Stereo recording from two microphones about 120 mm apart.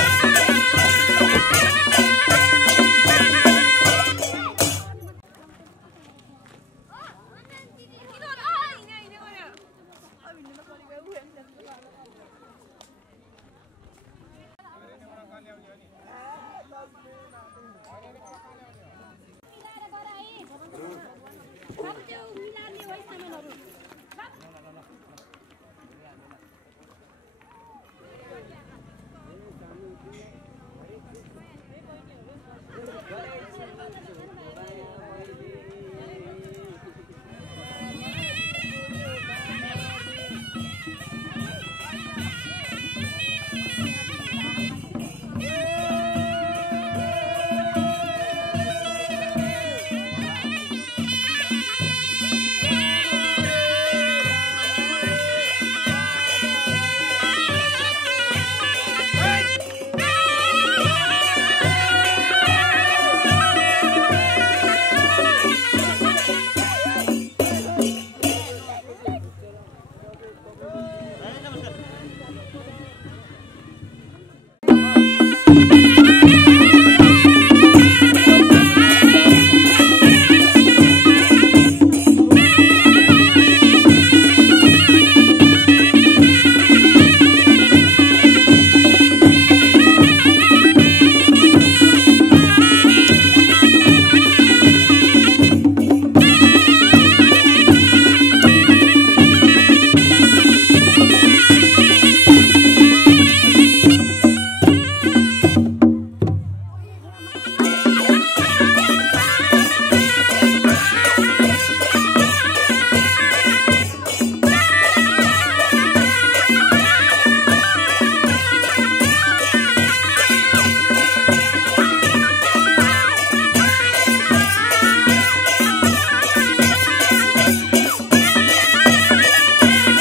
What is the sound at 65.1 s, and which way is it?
Music, 20° left (ahead or behind).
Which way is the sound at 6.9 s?
15° left (ahead or behind).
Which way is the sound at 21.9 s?
25° right (ahead or behind).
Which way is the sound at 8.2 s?
Centre (ahead or behind).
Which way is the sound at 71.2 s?
30° left (ahead or behind).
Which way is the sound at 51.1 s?
10° right (ahead or behind).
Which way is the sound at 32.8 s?
35° right (ahead or behind).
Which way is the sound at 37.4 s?
10° right (ahead or behind).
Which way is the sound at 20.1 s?
35° right (ahead or behind).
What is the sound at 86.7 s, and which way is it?
Music, 20° right (ahead or behind).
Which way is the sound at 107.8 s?
25° left (ahead or behind).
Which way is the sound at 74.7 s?
15° right (ahead or behind).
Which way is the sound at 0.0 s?
20° left (ahead or behind).